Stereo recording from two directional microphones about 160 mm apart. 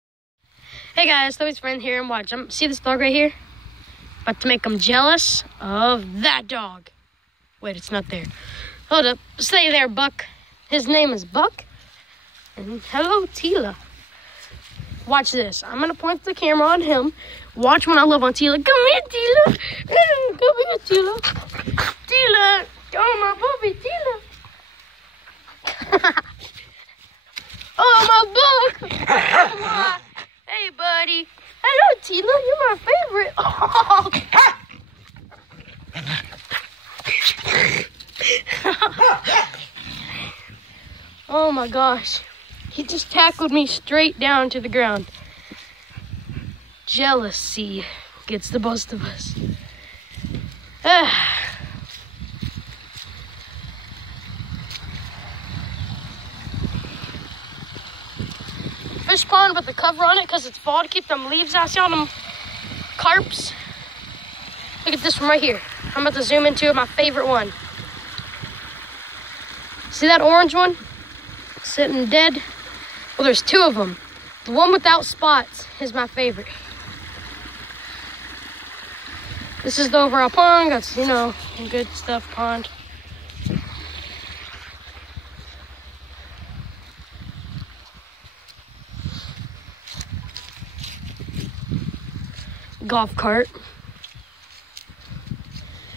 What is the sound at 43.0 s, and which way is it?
Speech, 20° left (ahead or behind).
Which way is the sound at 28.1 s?
35° left (ahead or behind).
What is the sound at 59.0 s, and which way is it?
Speech, 20° left (ahead or behind).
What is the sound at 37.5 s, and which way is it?
Dog, 25° right (ahead or behind).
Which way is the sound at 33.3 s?
20° right (ahead or behind).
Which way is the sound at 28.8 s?
25° right (ahead or behind).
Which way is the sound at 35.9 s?
Centre (ahead or behind).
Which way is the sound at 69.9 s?
Centre (ahead or behind).